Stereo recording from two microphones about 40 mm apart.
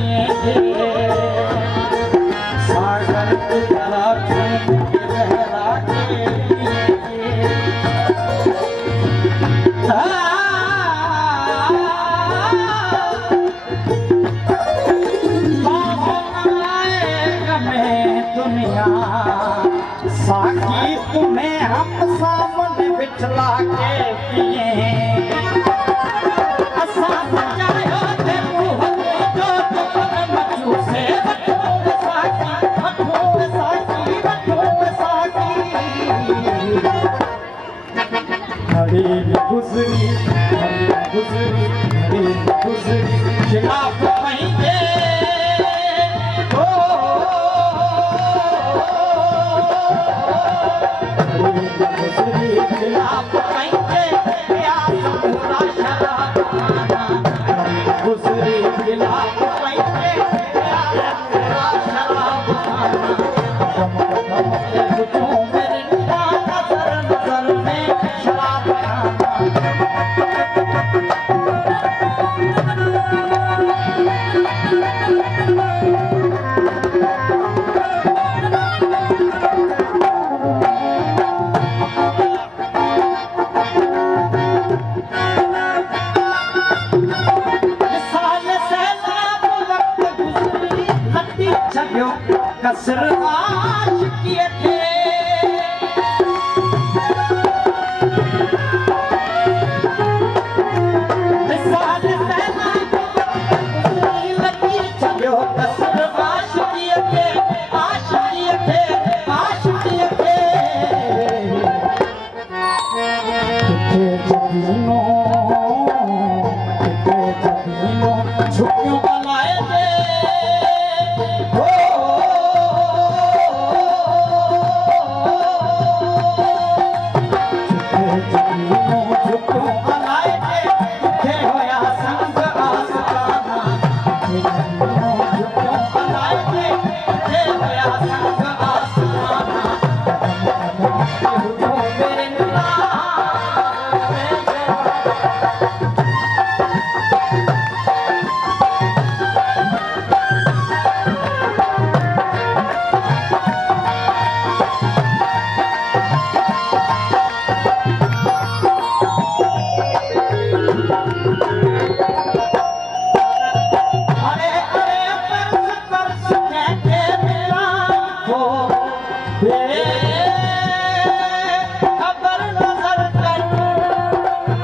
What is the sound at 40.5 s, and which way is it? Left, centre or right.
Music, centre.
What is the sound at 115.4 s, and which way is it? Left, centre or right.
Music, centre.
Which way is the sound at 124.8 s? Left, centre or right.
Centre.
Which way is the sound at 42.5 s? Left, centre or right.
Centre.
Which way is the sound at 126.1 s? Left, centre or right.
Centre.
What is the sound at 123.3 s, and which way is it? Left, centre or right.
Music, centre.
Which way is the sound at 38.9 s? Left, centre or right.
Centre.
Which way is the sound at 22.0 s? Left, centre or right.
Centre.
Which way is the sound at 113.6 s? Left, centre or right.
Centre.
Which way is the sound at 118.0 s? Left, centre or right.
Centre.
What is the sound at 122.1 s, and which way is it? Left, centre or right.
Music, centre.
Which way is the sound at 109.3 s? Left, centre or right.
Centre.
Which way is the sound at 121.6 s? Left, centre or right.
Centre.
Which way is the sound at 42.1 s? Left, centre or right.
Centre.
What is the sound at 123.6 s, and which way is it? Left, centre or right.
Music, centre.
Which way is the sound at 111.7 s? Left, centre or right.
Centre.